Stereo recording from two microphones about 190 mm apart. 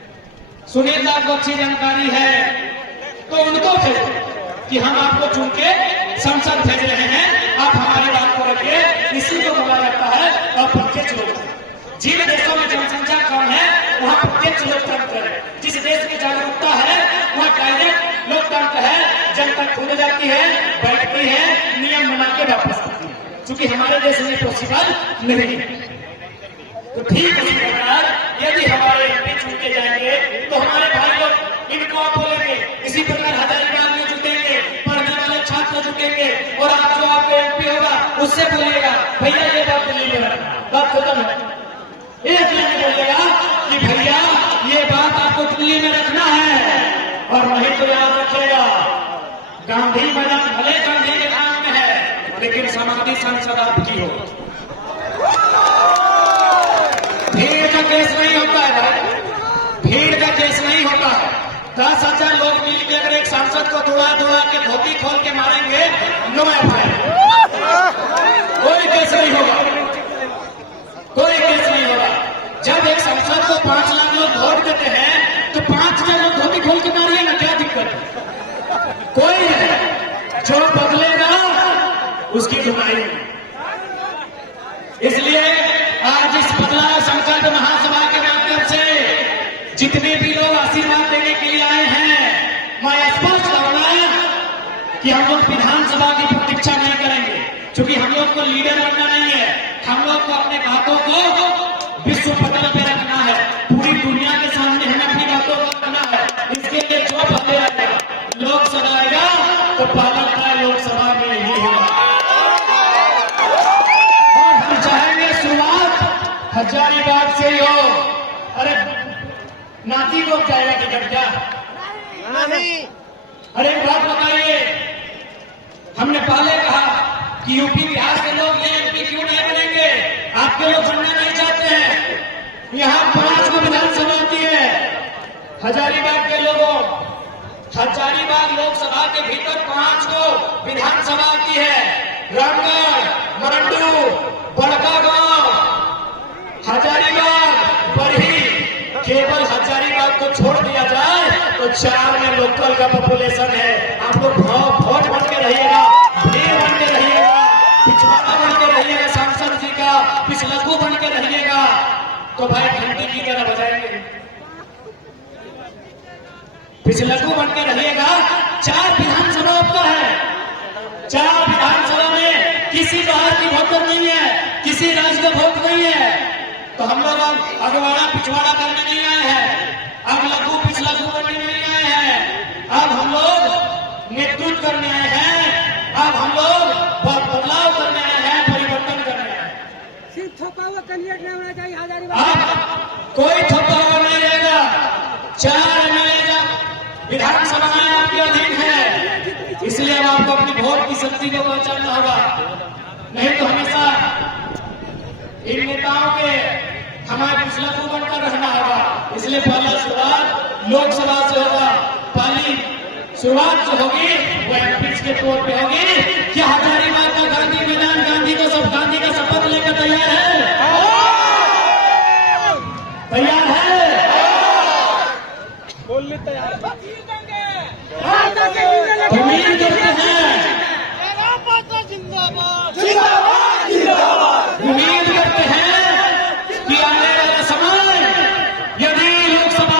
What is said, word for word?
सुनील आपको अच्छी जानकारी है तो उनको भेजो कि हम आपको चुन के संसद भेज रहे हैं, आप हमारी बात को रखिए। इसी को बोला जाता है अप्रत्यक्ष लोकतंत्र। जिन देशों में जनसंख्या कम है वहाँ प्रत्यक्ष लोकतंत्र है। जिस देश की जागरूकता है वहाँ डायरेक्ट लोकतंत्र है। जनता खुद जाती है, बैठती है, नियम बना के वापस आती है। क्योंकि हमारे देश में पॉसिबल नहीं है। तो ठीक उसी प्रकार यदि हमारे एमपी चुन के जाएंगे तो हमारे भाई लोग इनको आप बोलेंगे। इसी प्रकार हजारीबाग में जुटेंगे, पढ़ने वाले छात्र जुटेंगे और आप जो आपको एमपी होगा उससे बोलिएगा भैया ये बात नहीं बोला, बात खत्म है। एक लाइन बोलिएगा कि भैया ये बात आपको दिल्ली में रखना है, और नहीं तो याद रखिएगा गांधी मैदान भले गांधी के नाम में है लेकिन समाधि संसद आपकी हो। भीड़ का केस नहीं होता है भाई, भीड़ का केस नहीं होता है। दस हजार लोग मिलकर अगर एक सांसद को दौड़ा दौड़ा के धोती खोल के मारेंगे, नो एफ आई आर, कोई केस नहीं होगा, कोई केस नहीं होगा। जब एक सांसद को पांच लाख लोग वोट देते हैं तो पांच हजार लोग धोती खोल के मारिए ना, क्या दिक्कत है? कोई नहीं, जो बदलेगा उसकी जुटाई। इसलिए आज इस बदलाव संकल्प महासभा के माध्यम से जितने भी लोग आशीर्वाद देने के लिए आए हैं, मैं स्पष्ट कहूंगा कि हम लोग विधानसभा की प्रतीक्षा नहीं करेंगे, क्योंकि हम लोग को लीडर बनना नहीं है। हम लोग को अपने बातों को विश्व पटल पे रखना है, पूरी दुनिया के सामने हमें अपनी बातों को रखना है। इसके लिए जो पहले आएगा लोकसभा आएगा तो पहला का लोकसभा में ही होगा। और हम चाहेंगे शुरुआत हजारीबाग से ही हो। अरे नाती को जाएगा टिकट क्या? नहीं। अरे एक बात बताइए, हमने पहले कहा कि यूपी बिहार के लोग ये एमपी क्यों नहीं बनेंगे? आपके लोग बनना नहीं चाहते हैं। यहाँ पांच को विधानसभा आती है हजारीबाग के लोगों, हजारीबाग लोकसभा के भीतर पांच को विधानसभा आती है। रामगढ़, मरंडू, बड़कागांव, हजारीबाग, बरही, केवल हजारीबाग को छोड़ दिया जाए तो चार में लोकल का पॉपुलेशन है। आप लोग वोट बन के रहिएगा, भीड़ बन के रहिएगा, पिछवाड़ा बन के रहिएगा, सांसद जी का पिछलकू बन के रहिएगा, तो भाई घंटी की तरह बजाएंगे। पिछलकू बन के रहिएगा। चार विधानसभा आपका है, चार विधानसभा में किसी बाहर की वोटर नहीं है, किसी राज्य का वोट नहीं है। तो हम लोग अगवाड़ा पिछवाड़ा करने नहीं आए हैं, अब लघु पिछलघु करने नहीं आए हैं। अब हम लोग नेतृत्व करने आए हैं, अब हम लोग बदलाव करने आए हैं, परिवर्तन करने आए हैं। सिर्फ थोपा हुआ कैंडिडेट नहीं होना चाहिए हजारीबाग, कोई थोपा हुआ नहीं रहेगा। चार एमएलए विधानसभाएं आपके अधीन है, इसलिए अब आपको अपनी वोट की शक्ति को पहचानना होगा। नहीं तो हमेशा इन नेताओं के हमारे पिछलकू बनकर रहना होगा। इसलिए पहला शुरुआत लोकसभा से होगा। पहली शुरुआत जो होगी वो एमपी के तौर पे होगी। क्या हजारीबाग का गांधी मैदान गांधी को सब गांधी का शपथ लेकर तैयार है? तैयार है? बोलने तैयार उम्मीद करते हैं, उम्मीद करते हैं कि आने वाला समय यदि लोकसभा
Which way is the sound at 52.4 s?
60° left (ahead or behind).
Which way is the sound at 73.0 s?
60° left (ahead or behind).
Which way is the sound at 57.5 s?
60° left (ahead or behind).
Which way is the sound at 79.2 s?
60° left (ahead or behind).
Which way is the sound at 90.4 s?
60° left (ahead or behind).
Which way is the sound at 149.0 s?
60° left (ahead or behind).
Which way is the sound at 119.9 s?
55° left (ahead or behind).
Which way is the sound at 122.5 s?
45° right (ahead or behind).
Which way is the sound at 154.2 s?
60° left (ahead or behind).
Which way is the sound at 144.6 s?
60° left (ahead or behind).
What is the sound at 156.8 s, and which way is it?
Run, 60° left (ahead or behind).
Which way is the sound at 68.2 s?
60° left (ahead or behind).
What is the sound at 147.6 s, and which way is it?
Choir, 55° left (ahead or behind).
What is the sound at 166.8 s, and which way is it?
A man's voice, 60° left (ahead or behind).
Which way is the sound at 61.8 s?
60° left (ahead or behind).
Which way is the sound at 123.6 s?
60° left (ahead or behind).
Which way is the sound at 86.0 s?
60° left (ahead or behind).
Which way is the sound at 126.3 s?
55° left (ahead or behind).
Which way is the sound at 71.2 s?
60° left (ahead or behind).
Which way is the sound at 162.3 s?
60° left (ahead or behind).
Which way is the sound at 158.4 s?
55° left (ahead or behind).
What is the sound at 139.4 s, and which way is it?
A man's voice, 60° left (ahead or behind).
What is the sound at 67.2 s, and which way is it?
Speech, centre (ahead or behind).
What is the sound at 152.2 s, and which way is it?
A man's voice, 60° left (ahead or behind).